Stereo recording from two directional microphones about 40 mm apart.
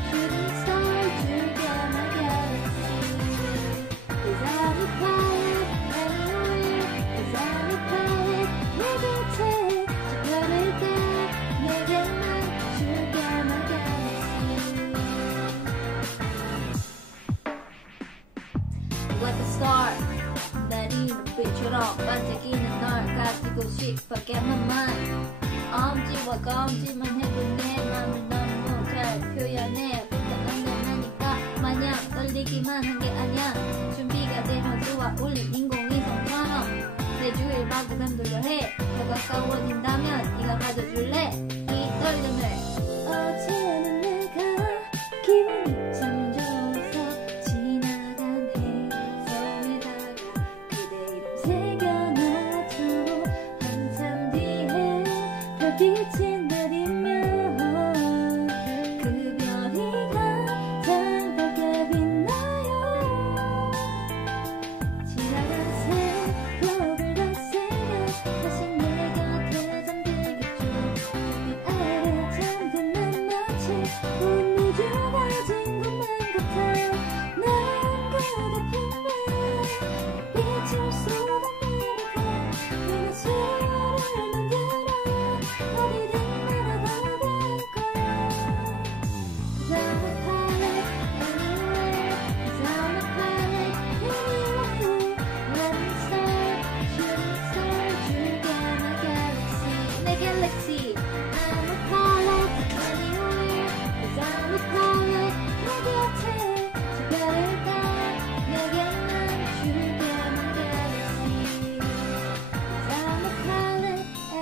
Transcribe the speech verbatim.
Inside together galaxy. Is that a planet? Anywhere? Is that a planet? Liberty. So put it there. Living up together galaxy. Like a star. 날이 눈빛처럼 반짝이는 널 가지고 싶어게 맘만 엄지와 검지만 해도 내 맘을 너무 잘 표현해 불편한 날 하니까 마냥 떨리기만 한 게 아냐 준비가 되면 쏘아 올린 인공위성처럼 내 주위를 마구 맴돌려 해 더 가까워진다면 네가 가져줄래 이 떨림을 어제는 내가 기분이 참 좋아서 지나간 해성에다가 그대 이름 새겨놔두고 한참 뒤에 별빛이 내리면 그 별이 가장 밝게 빛나요 지나간 새벽을 다 새겨 다시 내 곁에 잠들겠죠 빛 아래 잠든 난 마치 온 우주가 진 것만 같아요 난 그대뿐만 빛을 쏟아내리고 내가 소리를 만들어 어디든 날아가게 될 거야 Is that a planet? Anywhere? Is that a planet? Anywhere? Letting star, shooting star, together galaxy. 내 galaxy. I'm a planet. Anywhere? Is that a planet? 내 곁에 저 별을 따 내게만 주게만 galaxy. Is that a planet?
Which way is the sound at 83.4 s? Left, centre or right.
Left.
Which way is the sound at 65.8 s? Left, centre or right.
Left.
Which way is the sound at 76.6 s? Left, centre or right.
Left.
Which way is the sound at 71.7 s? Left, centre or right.
Left.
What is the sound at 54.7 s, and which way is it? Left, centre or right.
Music, left.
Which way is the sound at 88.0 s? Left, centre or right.
Left.